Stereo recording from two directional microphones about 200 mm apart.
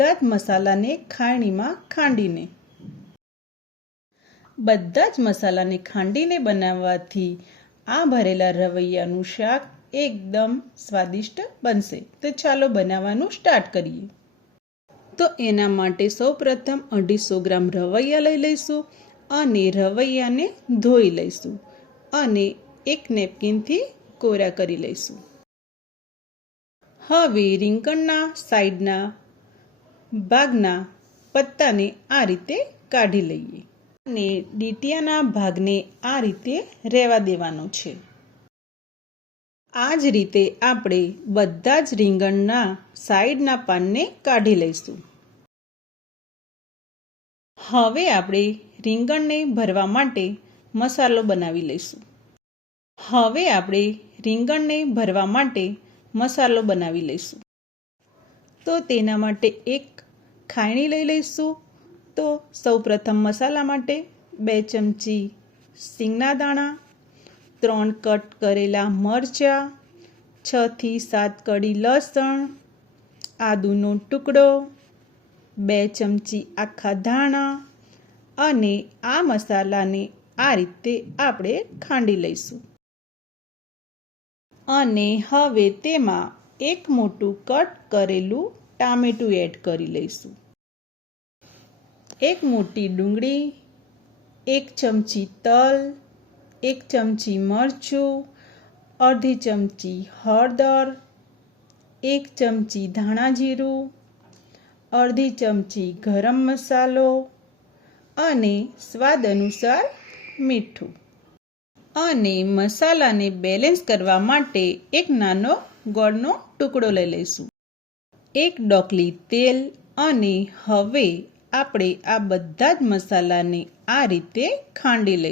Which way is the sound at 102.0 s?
55° left (ahead or behind).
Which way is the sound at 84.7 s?
45° left (ahead or behind).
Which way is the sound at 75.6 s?
40° left (ahead or behind).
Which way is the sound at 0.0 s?
45° left (ahead or behind).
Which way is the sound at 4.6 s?
55° left (ahead or behind).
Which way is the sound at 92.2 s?
50° left (ahead or behind).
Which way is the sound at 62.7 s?
45° left (ahead or behind).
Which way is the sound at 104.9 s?
55° left (ahead or behind).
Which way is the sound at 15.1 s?
45° left (ahead or behind).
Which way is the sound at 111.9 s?
45° left (ahead or behind).